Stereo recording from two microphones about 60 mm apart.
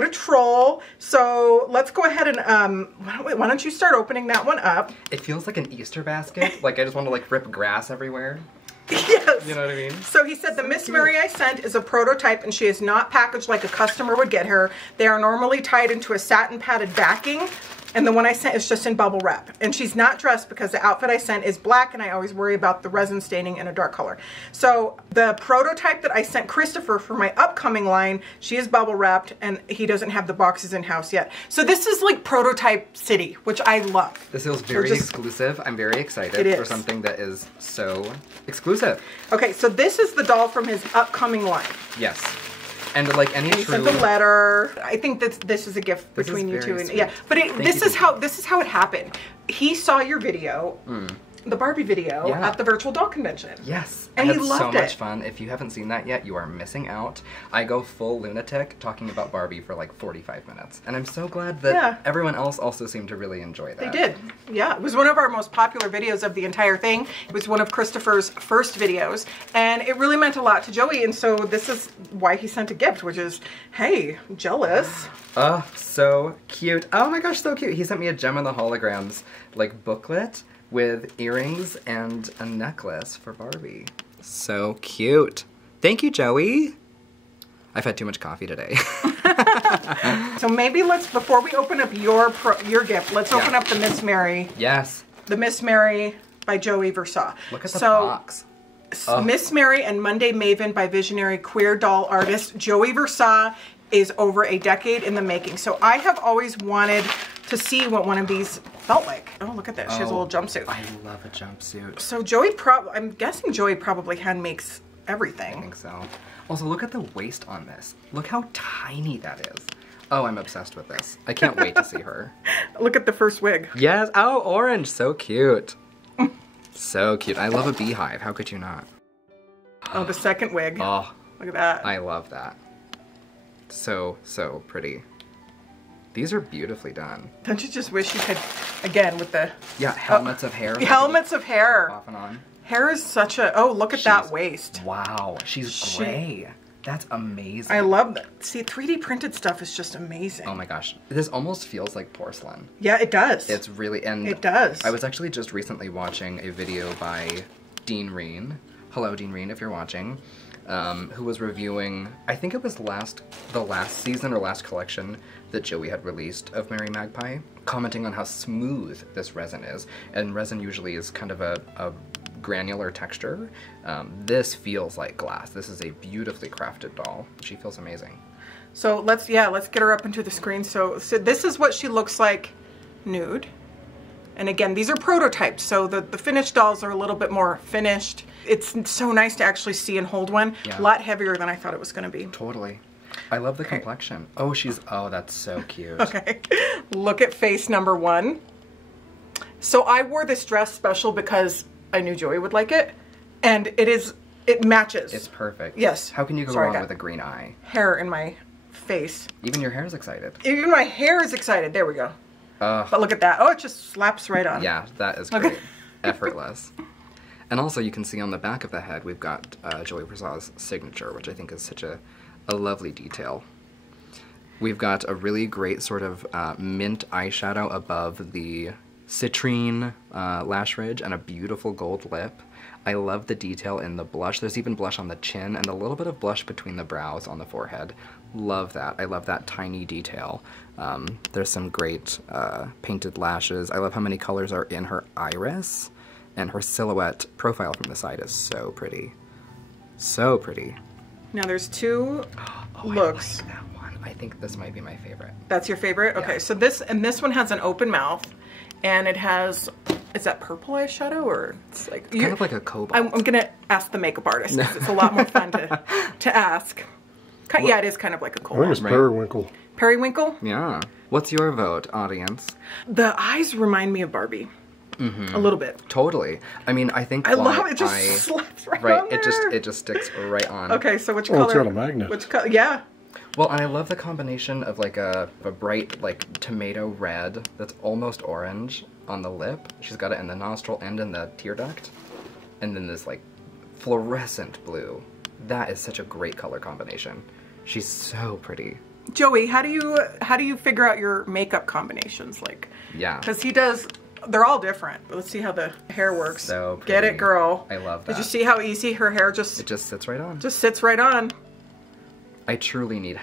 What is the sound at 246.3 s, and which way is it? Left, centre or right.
Speech, left.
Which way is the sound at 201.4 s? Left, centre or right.
Centre.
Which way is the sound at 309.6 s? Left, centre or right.
Left.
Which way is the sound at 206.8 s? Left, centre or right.
Left.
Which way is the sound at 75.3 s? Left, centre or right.
Left.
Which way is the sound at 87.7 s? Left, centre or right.
Centre.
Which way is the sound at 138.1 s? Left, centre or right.
Centre.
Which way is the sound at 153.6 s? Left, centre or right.
Centre.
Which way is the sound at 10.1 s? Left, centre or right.
Centre.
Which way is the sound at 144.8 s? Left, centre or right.
Centre.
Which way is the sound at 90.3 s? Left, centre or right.
Centre.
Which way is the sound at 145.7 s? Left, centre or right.
Centre.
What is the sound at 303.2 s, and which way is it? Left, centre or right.
Speech, centre.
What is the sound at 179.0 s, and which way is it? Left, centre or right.
A woman's voice, right.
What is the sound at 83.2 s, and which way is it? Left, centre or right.
Speech, centre.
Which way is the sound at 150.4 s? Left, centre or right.
Centre.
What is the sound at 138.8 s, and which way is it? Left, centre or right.
Speech, centre.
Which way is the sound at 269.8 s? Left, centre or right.
Right.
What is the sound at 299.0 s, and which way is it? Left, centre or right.
Speech, right.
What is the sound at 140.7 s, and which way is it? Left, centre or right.
A woman's voice, centre.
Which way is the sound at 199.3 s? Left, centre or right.
Centre.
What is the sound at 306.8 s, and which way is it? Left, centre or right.
A woman's voice, centre.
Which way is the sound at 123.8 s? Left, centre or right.
Centre.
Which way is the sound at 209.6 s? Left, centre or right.
Left.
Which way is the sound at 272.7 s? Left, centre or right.
Right.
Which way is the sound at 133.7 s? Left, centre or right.
Centre.